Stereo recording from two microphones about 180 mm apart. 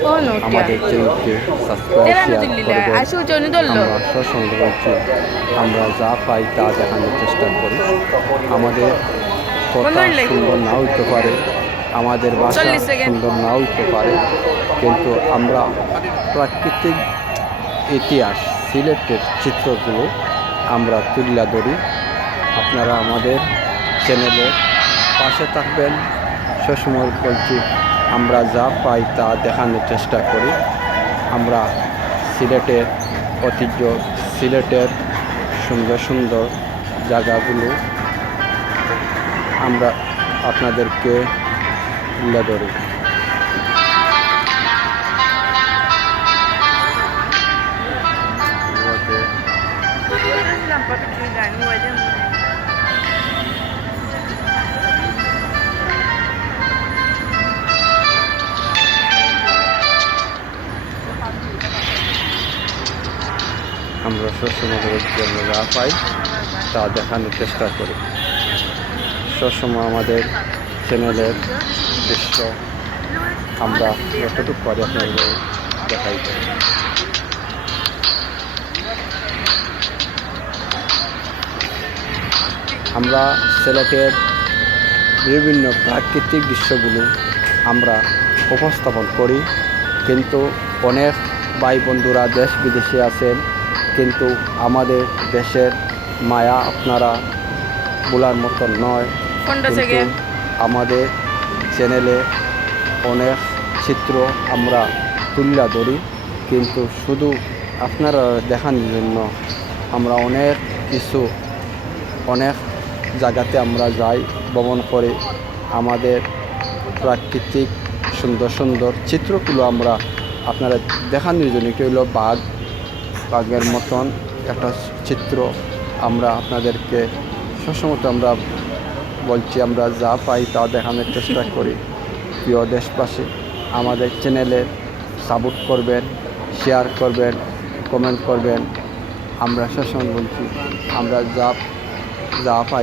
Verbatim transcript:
আমাদের চ্যানেলকে সাবস্ক্রাইব করবেন। আমরা সসংগ্রহ আমরা যা পাই তা দেখানোর চেষ্টা করি। আমাদের কথা সুন্দর নাও হতে পারে, আমাদের ভাষা সুন্দর নাও হতে পারে, কিন্তু আমরা প্রাকৃতিক ইতিহাস সিলেটের চিত্রগুলো আমরা তুলে ধরি। আপনারা আমাদের চ্যানেলে পাশে থাকবেন। সবসময় বলছি আমরা যা পাই তা দেখানোর চেষ্টা করি। আমরা সিলেটের ঐতিহ্য, সিলেটের সুন্দর সুন্দর জায়গাগুলো আমরা আপনাদেরকে তুলে ধরি। আমরা সবসময় জন্য যা পাই তা দেখানোর চেষ্টা করি। সবসময় আমাদের চ্যানেলের দৃশ্য আমরা যতটুকু পারি আপনাদের দেখাই। আমরা সিলেটের বিভিন্ন প্রাকৃতিক দৃশ্যগুলো আমরা উপস্থাপন করি, কিন্তু অনেক ভাই বন্ধুরা দেশ বিদেশে আছেন, কিন্তু আমাদের দেশের মায়া আপনারা বলার মতো নয়। আমাদের চ্যানেলে অনেক চিত্র আমরা তুলে ধরি, কিন্তু শুধু আপনারা দেখানোর জন্য আমরা অনেক কিছু অনেক জায়গাতে আমরা যাই, ভ্রমণ করে আমাদের প্রাকৃতিক সুন্দর সুন্দর চিত্রগুলো আমরা আপনারা দেখানোর জন্য কি হলো বাঘ বাঘের মতন একটা চিত্র আমরা আপনাদেরকে সবসময় আমরা বলছি আমরা যা পাই তা দেখানোর চেষ্টা করি। প্রিয় দেশবাসী, আমাদের চ্যানেলে সাপোর্ট করবেন, শেয়ার করবেন, কমেন্ট করবেন। আমরা সবসময় বলছি আমরা যা যা পাই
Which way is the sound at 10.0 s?
5° left (ahead or behind).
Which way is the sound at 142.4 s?
10° right (ahead or behind).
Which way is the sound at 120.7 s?
Centre (ahead or behind).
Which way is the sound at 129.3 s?
Centre (ahead or behind).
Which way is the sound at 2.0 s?
Centre (ahead or behind).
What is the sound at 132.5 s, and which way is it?
Speech, 5° left (ahead or behind).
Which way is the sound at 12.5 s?
Centre (ahead or behind).